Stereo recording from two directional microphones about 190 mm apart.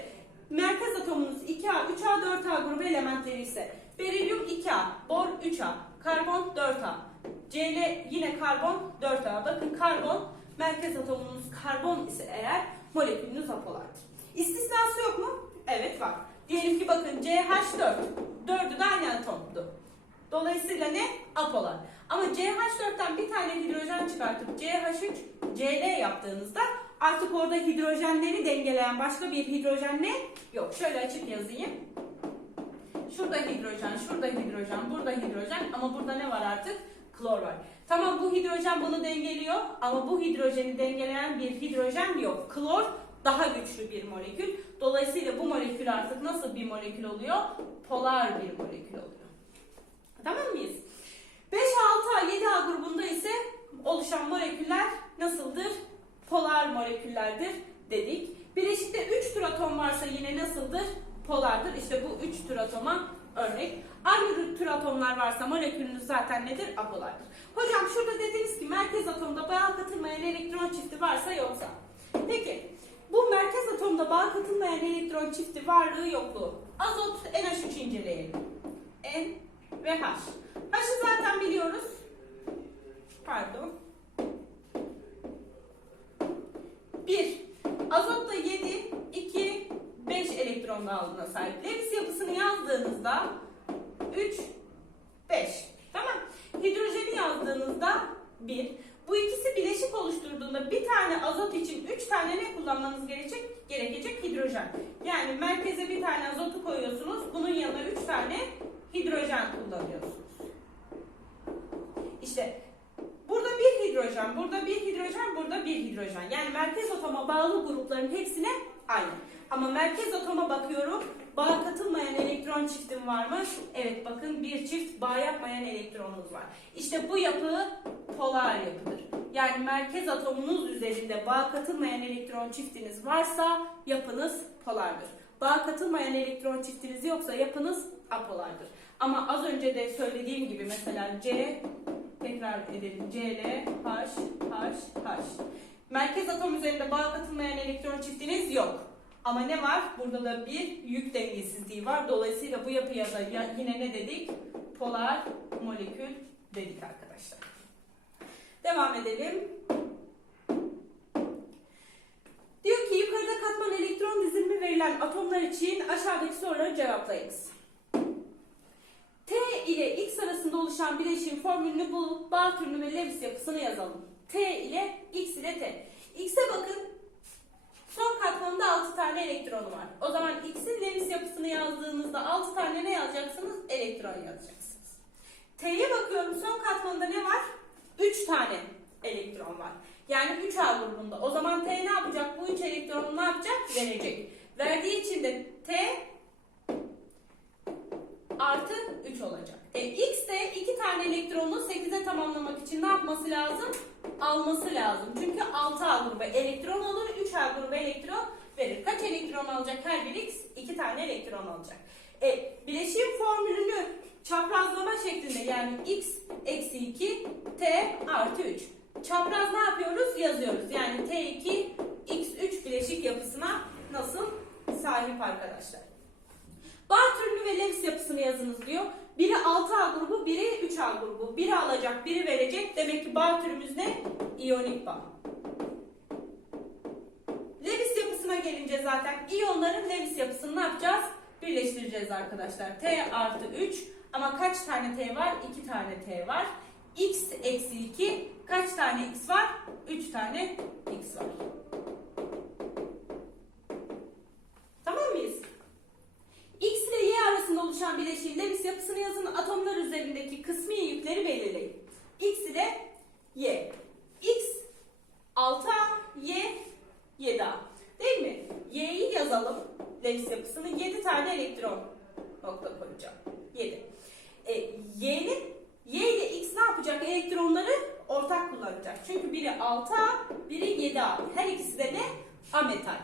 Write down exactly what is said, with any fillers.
Merkez atomunuz iki A, üç A, dört A grubu elementleri ise berilyum iki A, bor üç A, karbon dört A, Cl yine karbon dört A. Bakın karbon, merkez atomunuz karbon ise eğer molekülünüz apolardır. İstisnası yok mu? Evet var. Diyelim ki bakın C H dört, dördü de aynı atomdu. Dolayısıyla ne? Apolar. Ama C H dört'ten bir tane hidrojen çıkartıp C H üç, Cl yaptığınızda artık orada hidrojenleri dengeleyen başka bir hidrojen ne? Yok. Şöyle açık yazayım. Şurada hidrojen, şurada hidrojen, burada hidrojen ama burada ne var artık? Klor var. Tamam, bu hidrojen bunu dengeliyor ama bu hidrojeni dengeleyen bir hidrojen yok. Klor daha güçlü bir molekül. Dolayısıyla bu molekül artık nasıl bir molekül oluyor? Polar bir molekül oluyor. Tamam mıyız? beş A, altı A, yedi A grubunda ise oluşan moleküller nasıldır? Polar moleküllerdir dedik. Bileşikte üç tür atom varsa yine nasıldır? Polardır. İşte bu üç tür atoma örnek. Aynı tür atomlar varsa molekülünüz zaten nedir? Apolardır. Hocam şurada dediniz ki merkez atomda bağ katılmayan elektron çifti varsa yoksa. Peki bu merkez atomda bağ katılmayan elektron çifti varlığı yokluğu. Azot N H üç inceleyelim. N ve H. H'ı zaten biliyoruz. Pardon. bir. Azotta yedi, iki, beş elektron dağılımına sahip. Lewis yapısını yazdığınızda üç, beş. Tamam. Hidrojeni yazdığınızda bir. Bu ikisi bileşik oluşturduğunda bir tane azot için üç tane ne kullanmanız gerekecek? Gerekecek hidrojen. Yani merkeze bir tane azotu koyuyorsunuz. Bunun yanına üç tane hidrojen kullanıyorsunuz. İşte burada bir hidrojen, burada bir hidrojen, burada bir hidrojen. Yani merkez atoma bağlı grupların hepsine aynı. Ama merkez atoma bakıyorum. Bağ katılmayan elektron çiftim var mı? Evet, bakın bir çift bağ yapmayan elektronunuz var. İşte bu yapı polar yapıdır. Yani merkez atomunuz üzerinde bağ katılmayan elektron çiftiniz varsa yapınız polardır. Bağ katılmayan elektron çiftiniz yoksa yapınız apolardır. Ama az önce de söylediğim gibi mesela C, tekrar edelim, Cl, H, H, H. Merkez atom üzerinde bağ katılmayan elektron çiftiniz yok. Ama ne var? Burada da bir yük dengesizliği var. Dolayısıyla bu yapıya da yine ne dedik? Polar molekül dedik arkadaşlar. Devam edelim. Diyor ki yukarıda katman elektron dizilimi verilen atomlar için aşağıdaki soruları cevaplayınız. T ile X arasında oluşan bileşiğin formülünü bulup bağ türünü ve Lewis yapısını yazalım. T ile X ile T. X'e bakın. Son katmanında altı tane elektronu var. O zaman X'in Lewis yapısını yazdığınızda altı tane ne yazacaksınız? Elektron yazacaksınız. T'ye bakıyorum, son katmanında ne var? üç tane elektron var. Yani üç A grubunda. O zaman T ne yapacak? Bu üç elektronu ne yapacak? Verecek. Verdiği için de T artı üç olacak. E, X de iki tane elektronu sekize tamamlamak için ne yapması lazım? Alması lazım. Çünkü altı A grubu elektron alır, üç A grubu elektron verir. Kaç elektron alacak her bir X? iki tane elektron alacak. E, bileşiğin formülünü çaprazlama şeklinde, yani X eksi iki, T artı üç. Çapraz ne yapıyoruz? Yazıyoruz. Yani T iki, X üç bileşik yapısına nasıl sahip arkadaşlar? Bağ türünü ve Lewis yapısını yazınız diyor. Biri altı A grubu, biri üç A grubu. Biri alacak, biri verecek. Demek ki bağ türümüz ne? İyonik bağ. Lewis yapısına gelince zaten iyonların Lewis yapısını ne yapacağız? Birleştireceğiz arkadaşlar. T artı üç. Ama kaç tane T var? iki tane T var. X eksi iki. Kaç tane X var? üç tane X var. Tamam mıyız? X ile Y arasında oluşan bileşiğin Lewis yapısını yazın. Atomlar üzerindeki kısmi yükleri belirleyin. X ile Y. X altı A, Y yedi A. Değil mi? Y'yi yazalım. Lewis yapısını yedi tane elektron nokta koyacağım. yedi. E, Y'nin Y ile X ne yapacak? Elektronları ortak kullanacak. Çünkü biri altı A, biri yedi A. Her ikisi de ne? Ametal.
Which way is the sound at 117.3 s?
10° right (ahead or behind).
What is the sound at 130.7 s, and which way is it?
A woman's voice, 15° right (ahead or behind).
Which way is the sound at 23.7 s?
Centre (ahead or behind).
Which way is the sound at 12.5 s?
15° right (ahead or behind).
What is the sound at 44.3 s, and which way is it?
A woman's voice, 5° right (ahead or behind).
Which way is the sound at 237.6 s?
Centre (ahead or behind).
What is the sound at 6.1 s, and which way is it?
A woman's voice, centre (ahead or behind).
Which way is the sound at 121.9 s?
15° right (ahead or behind).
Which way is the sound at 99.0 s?
Centre (ahead or behind).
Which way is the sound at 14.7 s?
15° right (ahead or behind).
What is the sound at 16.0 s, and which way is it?
A woman's voice, 5° right (ahead or behind).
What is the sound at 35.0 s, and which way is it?
A woman's voice, centre (ahead or behind).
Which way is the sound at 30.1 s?
Centre (ahead or behind).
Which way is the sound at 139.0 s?
5° right (ahead or behind).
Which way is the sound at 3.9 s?
Centre (ahead or behind).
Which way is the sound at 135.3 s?
15° right (ahead or behind).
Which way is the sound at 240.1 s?
Centre (ahead or behind).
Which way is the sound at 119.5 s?
5° right (ahead or behind).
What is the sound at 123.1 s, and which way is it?
Speech, centre (ahead or behind).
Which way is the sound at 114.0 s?
Centre (ahead or behind).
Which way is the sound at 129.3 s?
Centre (ahead or behind).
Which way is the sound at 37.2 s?
Centre (ahead or behind).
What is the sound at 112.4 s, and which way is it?
A woman's voice, centre (ahead or behind).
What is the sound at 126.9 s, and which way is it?
Speech, centre (ahead or behind).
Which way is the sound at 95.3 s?
Centre (ahead or behind).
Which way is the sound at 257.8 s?
Centre (ahead or behind).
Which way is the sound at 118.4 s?
15° right (ahead or behind).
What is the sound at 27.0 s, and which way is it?
A woman's voice, 10° right (ahead or behind).